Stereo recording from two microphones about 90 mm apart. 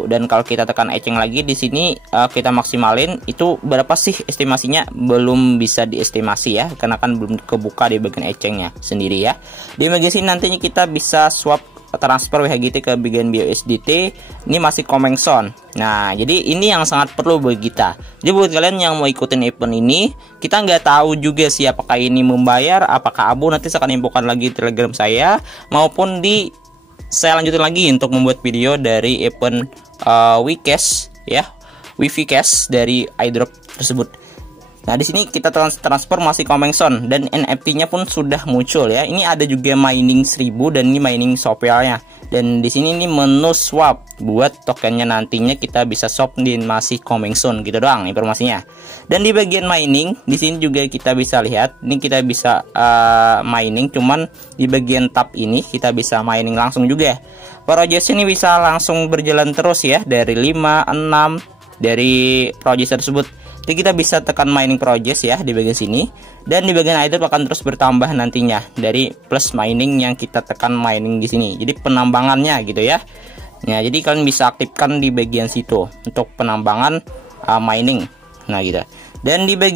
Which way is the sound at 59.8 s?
20° right (ahead or behind).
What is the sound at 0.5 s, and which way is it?
Speech, 20° right (ahead or behind).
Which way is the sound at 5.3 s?
Centre (ahead or behind).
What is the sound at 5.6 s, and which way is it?
Speech, 15° right (ahead or behind).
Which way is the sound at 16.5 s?
10° right (ahead or behind).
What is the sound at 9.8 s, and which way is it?
Speech, 35° right (ahead or behind).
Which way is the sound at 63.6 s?
25° right (ahead or behind).